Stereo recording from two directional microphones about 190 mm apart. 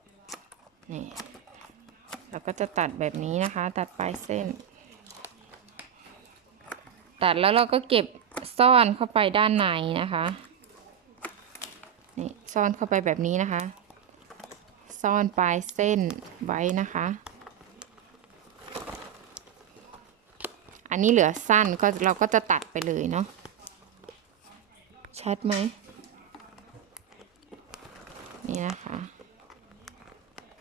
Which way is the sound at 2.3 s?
40° right (ahead or behind).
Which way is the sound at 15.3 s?
40° right (ahead or behind).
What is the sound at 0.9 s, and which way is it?
Speech, 40° right (ahead or behind).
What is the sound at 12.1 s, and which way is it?
Speech, 40° right (ahead or behind).